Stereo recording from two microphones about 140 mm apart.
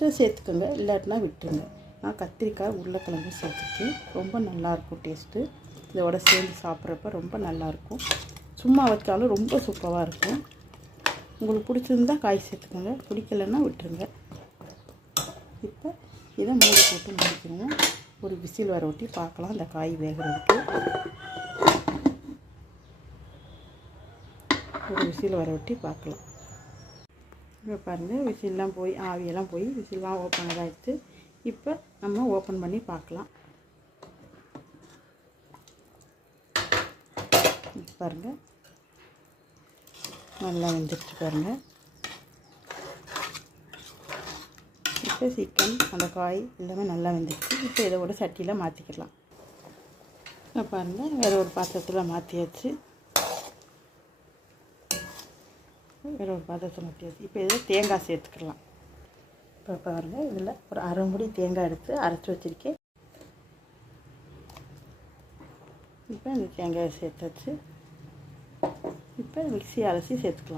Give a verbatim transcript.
சேர்த்துக்கோங்க, இல்லாட்டினா விட்டுருங்க. நான் கத்திரிக்காய் உருளைக்கிழங்கு சேர்த்துருக்கேன். ரொம்ப நல்லாயிருக்கும் டேஸ்ட்டு. இதோட சேர்ந்து சாப்பிட்றப்ப ரொம்ப நல்லாயிருக்கும். சும்மா வச்சாலும் ரொம்ப சூப்பராக இருக்கும். உங்களுக்கு பிடிச்சிருந்தா காய் சேர்த்துக்கோங்க, பிடிக்கலைன்னா விட்டுருங்க. இப்போ இதை மூடி போட்டு முடிக்கணும். ஒரு விசில் வர ஒட்டி பார்க்கலாம் அந்த காய் வேகிறதுக்கு. ஒரு விசில் வர ஒட்டி பார்க்கலாம். இப்போ பாருங்கள், விசில்லாம் போய் ஆவியெல்லாம் போய் விசில்லாம் ஓப்பன் ஆகிடுச்சு. இப்போ நம்ம ஓப்பன் பண்ணி பார்க்கலாம். பாருங்கள், நல்லா வெந்துடுச்சு பாருங்கள். இப்போ சிக்கன் அந்த காய் எல்லாமே நல்லா வெந்துடுச்சு. இப்போ இதை விட சட்டியில் மாற்றிக்கலாம். இப்போ பாருங்கள், வேறு ஒரு பாத்திரத்தில் மாற்றியாச்சு. வேறு ஒரு பாத்திரத்தில் மாற்றியாச்சு. இப்போ இதில் தேங்காய் சேர்த்துக்கலாம். இப்போ பாருங்கள், இதில் ஒரு அரை மூடி தேங்காய் எடுத்து அரைச்சி வச்சுருக்கேன். இப்போ இந்த தேங்காயை சேர்த்தாச்சு. இப்போ மிக்ஸி அலசி சேர்த்துக்கலாம்.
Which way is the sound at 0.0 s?
35° right (ahead or behind).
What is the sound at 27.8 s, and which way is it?
Speech, 5° right (ahead or behind).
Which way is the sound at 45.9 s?
15° right (ahead or behind).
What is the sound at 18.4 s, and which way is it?
Speech, 30° right (ahead or behind).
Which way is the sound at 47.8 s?
10° right (ahead or behind).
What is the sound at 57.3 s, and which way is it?
Stir, 5° right (ahead or behind).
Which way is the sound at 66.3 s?
10° right (ahead or behind).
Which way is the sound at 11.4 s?
15° right (ahead or behind).